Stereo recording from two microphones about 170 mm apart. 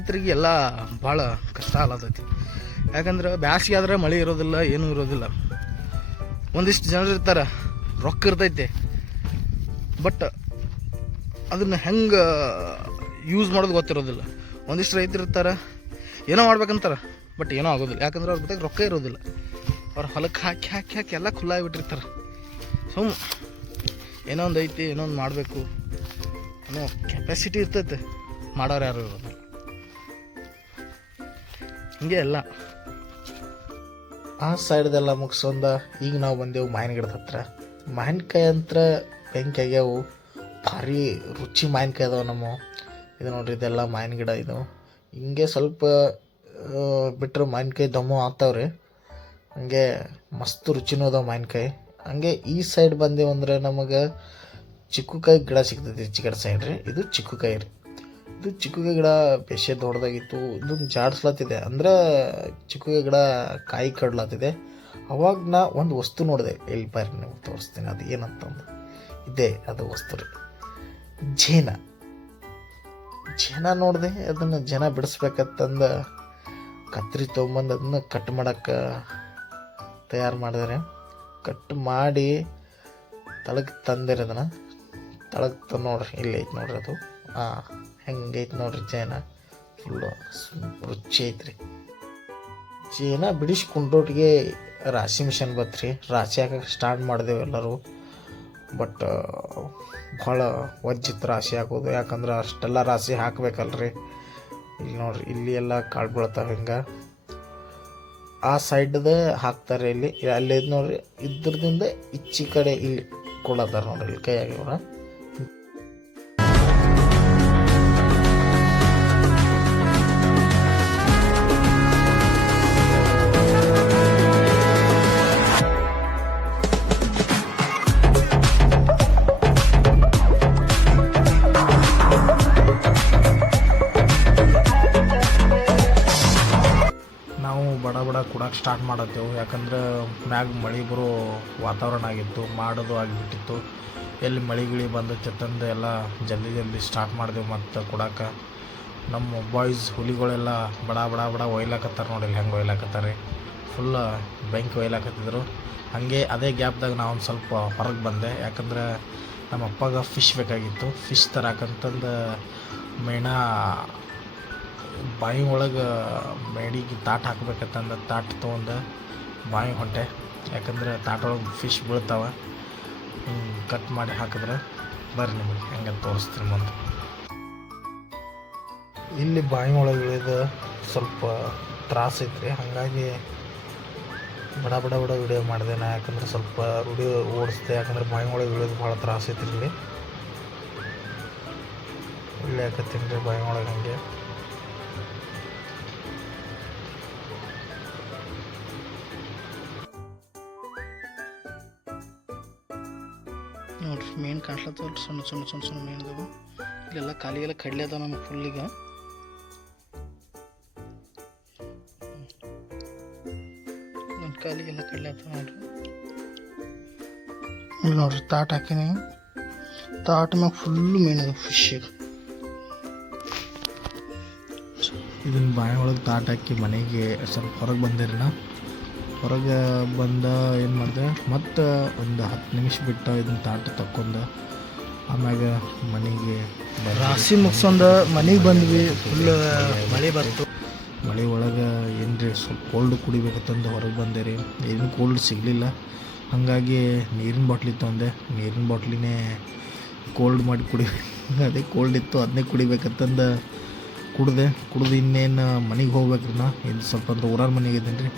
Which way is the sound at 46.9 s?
Centre (ahead or behind).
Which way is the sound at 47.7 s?
Centre (ahead or behind).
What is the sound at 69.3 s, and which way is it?
Speech, centre (ahead or behind).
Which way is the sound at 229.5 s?
15° left (ahead or behind).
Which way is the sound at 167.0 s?
5° left (ahead or behind).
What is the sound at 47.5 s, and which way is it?
Speech, 10° right (ahead or behind).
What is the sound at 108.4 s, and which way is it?
Speech, centre (ahead or behind).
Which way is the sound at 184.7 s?
Centre (ahead or behind).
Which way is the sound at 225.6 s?
15° left (ahead or behind).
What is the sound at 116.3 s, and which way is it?
Music, centre (ahead or behind).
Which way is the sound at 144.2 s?
10° left (ahead or behind).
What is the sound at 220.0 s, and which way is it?
Speech, 5° right (ahead or behind).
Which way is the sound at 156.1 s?
5° left (ahead or behind).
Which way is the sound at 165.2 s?
5° left (ahead or behind).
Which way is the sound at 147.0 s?
5° left (ahead or behind).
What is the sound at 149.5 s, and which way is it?
A man's voice, 5° left (ahead or behind).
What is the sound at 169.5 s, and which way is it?
Speech, 5° left (ahead or behind).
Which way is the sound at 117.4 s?
Centre (ahead or behind).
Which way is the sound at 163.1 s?
10° left (ahead or behind).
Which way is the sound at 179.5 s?
5° left (ahead or behind).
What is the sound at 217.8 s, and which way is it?
Speech, 5° right (ahead or behind).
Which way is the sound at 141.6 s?
10° left (ahead or behind).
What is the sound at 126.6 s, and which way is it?
Music, centre (ahead or behind).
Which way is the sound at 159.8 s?
5° left (ahead or behind).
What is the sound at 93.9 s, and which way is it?
Speech, centre (ahead or behind).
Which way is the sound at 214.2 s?
Centre (ahead or behind).